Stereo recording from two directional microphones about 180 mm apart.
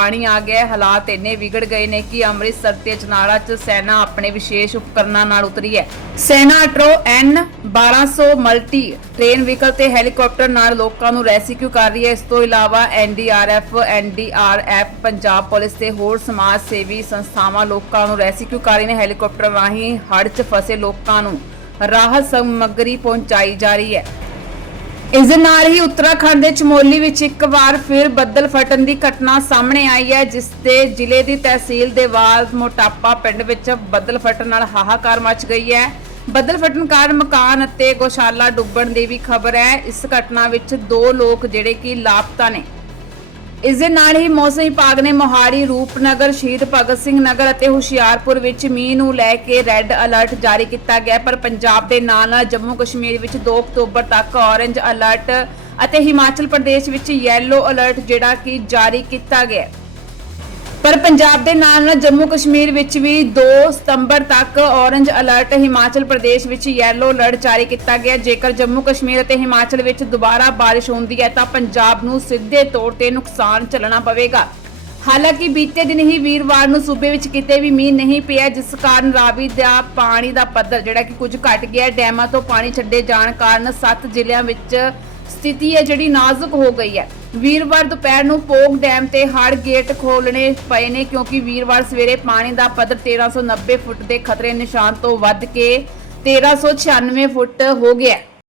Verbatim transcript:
ਪਾਣੀ ਆ ਗਿਆ। ਹਾਲਾਤ ਇੰਨੇ ਵਿਗੜ ਗਏ ਨੇ ਕਿ ਅੰਮ੍ਰਿਤਸਰ ਤੇ ਅਜਨਾਲਾ 'ਚ ਸੈਨਾ ਆਪਣੇ ਵਿਸ਼ੇਸ਼ ਉਪਕਰਨਾਂ ਨਾਲ ਉਤਰੀ ਹੈ। ਸੈਨਾ ਟਰੋ ਐਨ ਬਾਰਾਂ ਸੌ ਮਲਟੀ ਟ੍ਰੇਨ ਵਹੀਕਲ ਤੇ ਹੈਲੀਕਾਪਟਰ ਨਾਲ ਲੋਕਾਂ ਨੂੰ ਰੈਸਕਿਊ ਕਰ ਰਹੀ ਹੈ। ਇਸ ਤੋਂ ਇਲਾਵਾ N D R F, N D R F, Punjab police ਤੇ ਹੋਰ ਸਮਾਜ ਸੇਵੀ ਸੰਸਥਾਵਾਂ ਲੋਕਾਂ ਨੂੰ ਰੈਸਕਿਊ ਕਰ ਰਹੀਆਂ ਨੇ। ਹੈਲੀਕਾਪਟਰ ਰਾਹੀਂ ਹੜ੍ਹ 'ਚ ਫਸੇ ਲੋਕਾਂ ਨੂੰ ਰਾਹਤ ਸਮੱਗਰੀ ਪਹੁੰਚਾਈ ਜਾ ਰਹੀ ਹੈ। ਇਸ ਦੇ ਨਾਲ ਹੀ ਉੱਤਰਾਖੰਡ ਦੇ ਚਮੋਲੀ ਵਿੱਚ ਇੱਕ ਵਾਰ ਫਿਰ ਬੱਦਲ ਫਟਣ ਦੀ ਘਟਨਾ ਸਾਹਮਣੇ ਆਈ ਹੈ, ਜਿਸ ਤੇ ਜ਼ਿਲ੍ਹੇ ਦੀ ਤਹਿਸੀਲ ਦੇਵਾਲ ਮੋਟਾਪਾ ਪਿੰਡ ਵਿੱਚ ਬੱਦਲ ਫਟਣ ਨਾਲ ਹਾਹਾਕਾਰ ਮਚ ਗਈ ਹੈ। ਬੱਦਲ ਫਟਣ ਕਾਰਨ ਮਕਾਨ ਅਤੇ ਗੋਸ਼ਾਲਾ ਡੁੱਬਣ ਦੀ ਵੀ ਖਬਰ ਹੈ। ਇਸ ਘਟਨਾ ਵਿੱਚ ਦੋ ਲੋਕ ਜਿਹੜੇ ਕਿ ਲਾਪਤਾ ਨੇ। ਇਸ ਦੇ ਨਾਲ ਹੀ ਮੌਸਮ ਵਿਭਾਗ ਨੇ ਮੋਹਾਲੀ, ਰੂਪਨਗਰ, ਸ਼ਹੀਦ ਭਗਤ ਸਿੰਘ ਨਗਰ ਅਤੇ ਹੁਸ਼ਿਆਰਪੁਰ ਵਿੱਚ ਮੀਂਹ ਨੂੰ ਲੈ ਕੇ ਰੈੱਡ ਅਲਰਟ ਜਾਰੀ ਕੀਤਾ ਗਿਆ, ਪਰ ਪੰਜਾਬ ਦੇ ਨਾਲ-ਨਾਲ ਜੰਮੂ ਕਸ਼ਮੀਰ ਵਿੱਚ ਦੋ ਅਕਤੂਬਰ ਤੱਕ ਔਰੇਂਜ ਅਲਰਟ ਅਤੇ ਹਿਮਾਚਲ ਪ੍ਰਦੇਸ਼ ਵਿੱਚ ਯੈਲੋ ਅਲਰਟ ਜਿਹੜਾ ਕਿ ਜਾਰੀ ਕੀਤਾ ਗਿਆ। ਪਰ ਪੰਜਾਬ ਦੇ ਨਾਲ-ਨਾਲ ਜੰਮੂ ਕਸ਼ਮੀਰ ਵਿੱਚ ਵੀ ਦੋ ਸਤੰਬਰ ਤੱਕ ਔਰੇਂਜ ਅਲਰਟ, ਹਿਮਾਚਲ ਪ੍ਰਦੇਸ਼ ਵਿੱਚ ਯੈਲੋ ਅਲਰਟ ਜਾਰੀ ਕੀਤਾ ਗਿਆ। ਜੇਕਰ ਜੰਮੂ ਕਸ਼ਮੀਰ ਅਤੇ ਹਿਮਾਚਲ ਵਿੱਚ ਦੁਬਾਰਾ ਬਾਰਿਸ਼ ਹੁੰਦੀ ਹੈ ਤਾਂ ਪੰਜਾਬ ਨੂੰ ਸਿੱਧੇ ਤੌਰ ਤੇ ਨੁਕਸਾਨ ਝੱਲਣਾ ਪਵੇਗਾ। ਹਾਲਾਂਕਿ ਬੀਤੇ ਦਿਨ ਹੀ ਵੀਰਵਾਰ ਨੂੰ ਸੂਬੇ ਵਿੱਚ ਕਿਤੇ ਵੀ ਮੀਂਹ ਨਹੀਂ ਪਿਆ, ਜਿਸ ਕਾਰਨ ਰਾਵੀ ਦਾ ਪਾਣੀ ਦਾ ਪੱਧਰ ਜਿਹੜਾ ਕਿ ਕੁਝ ਘਟ ਗਿਆ। ਡੈਮਾਂ ਤੋਂ ਪਾਣੀ ਛੱਡੇ ਜਾਣ ਕਾਰਨ ਸੱਤ ਜ਼ਿਲ੍ਹਿਆਂ ਵਿੱਚ ਸਥਿਤੀ ਹੈ ਜਿਹੜੀ ਨਾਜ਼ੁਕ ਹੋ ਗਈ ਹੈ। ਵੀਰਵਾਰ ਦੁਪਹਿਰ ਨੂੰ ਪੋਗ ਡੈਮ ਤੇ ਹੜ੍ਹ ਗੇਟ ਖੋਲਣੇ ਪਏ ਨੇ, ਕਿਉਂਕਿ ਵੀਰਵਾਰ ਸਵੇਰੇ ਪਾਣੀ ਦਾ ਪੱਧਰ ਤੇਰਾਂ ਸੌ ਨੱਬੇ ਫੁੱਟ ਦੇ ਖਤਰੇ ਨਿਸ਼ਾਨ ਤੋਂ ਵੱਧ ਕੇ ਤੇਰਾਂ ਸੌ ਛਿਆਨਵੇਂ ਫੁੱਟ ਹੋ ਗਿਆ।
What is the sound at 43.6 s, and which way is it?
A woman's voice, 35° right (ahead or behind).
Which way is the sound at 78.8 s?
45° right (ahead or behind).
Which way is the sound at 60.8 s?
35° right (ahead or behind).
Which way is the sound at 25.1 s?
30° right (ahead or behind).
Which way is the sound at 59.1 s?
40° right (ahead or behind).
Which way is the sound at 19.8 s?
40° right (ahead or behind).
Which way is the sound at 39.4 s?
40° right (ahead or behind).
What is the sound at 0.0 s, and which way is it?
A woman's voice, 45° right (ahead or behind).